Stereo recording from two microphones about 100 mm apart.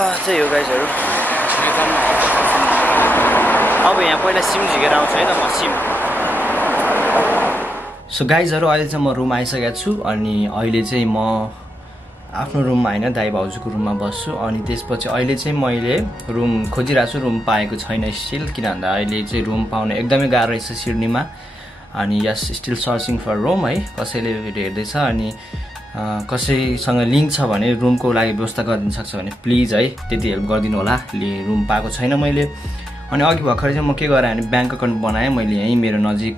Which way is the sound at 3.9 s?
15° left (ahead or behind).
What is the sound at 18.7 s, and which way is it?
Speech, 5° right (ahead or behind).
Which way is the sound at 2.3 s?
15° left (ahead or behind).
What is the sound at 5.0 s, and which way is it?
Speech, 15° left (ahead or behind).